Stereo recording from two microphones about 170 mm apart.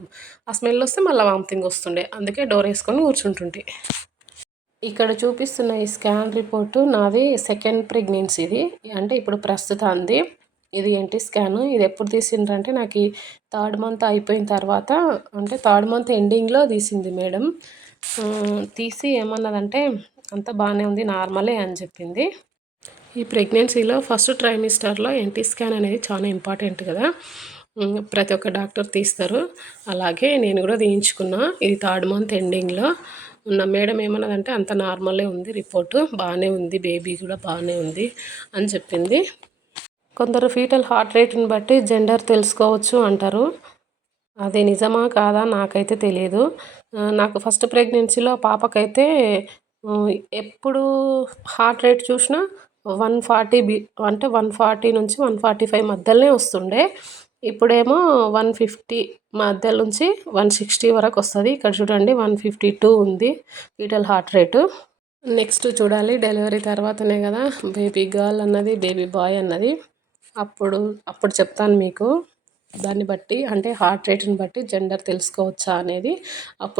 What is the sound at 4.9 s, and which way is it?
Speech, 15° right (ahead or behind).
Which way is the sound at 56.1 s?
15° left (ahead or behind).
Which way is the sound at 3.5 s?
65° right (ahead or behind).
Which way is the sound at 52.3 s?
15° left (ahead or behind).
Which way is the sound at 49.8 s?
5° left (ahead or behind).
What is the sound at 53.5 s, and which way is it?
Speech, 50° right (ahead or behind).